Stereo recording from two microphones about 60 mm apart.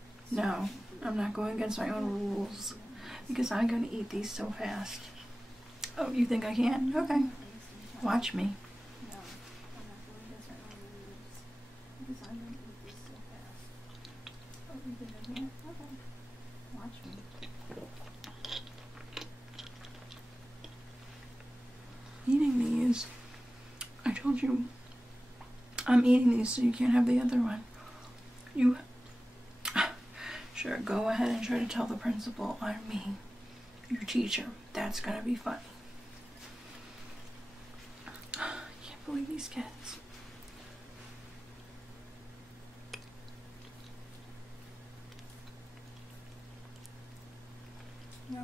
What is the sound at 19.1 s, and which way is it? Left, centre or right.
Chewing, centre.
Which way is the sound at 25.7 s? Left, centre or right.
Centre.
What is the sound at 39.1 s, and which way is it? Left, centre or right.
Speech, centre.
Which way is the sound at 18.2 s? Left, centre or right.
Centre.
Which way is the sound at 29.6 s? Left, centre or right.
Centre.